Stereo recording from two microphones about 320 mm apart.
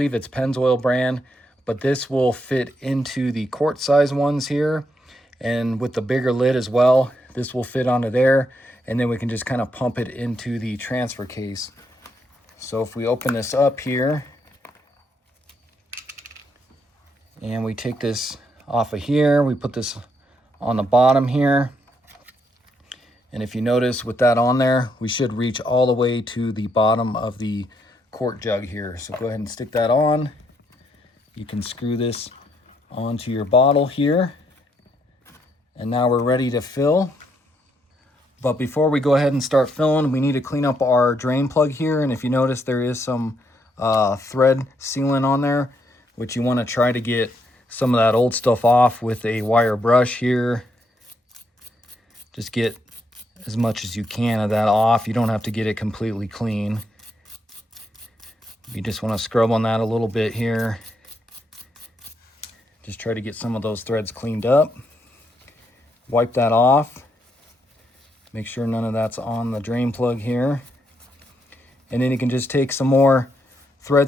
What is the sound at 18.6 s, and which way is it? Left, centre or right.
Speech, centre.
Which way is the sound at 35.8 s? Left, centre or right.
Centre.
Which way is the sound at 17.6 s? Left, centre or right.
Centre.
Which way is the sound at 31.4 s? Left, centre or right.
Centre.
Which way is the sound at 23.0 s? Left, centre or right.
Centre.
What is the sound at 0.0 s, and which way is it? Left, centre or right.
Speech, centre.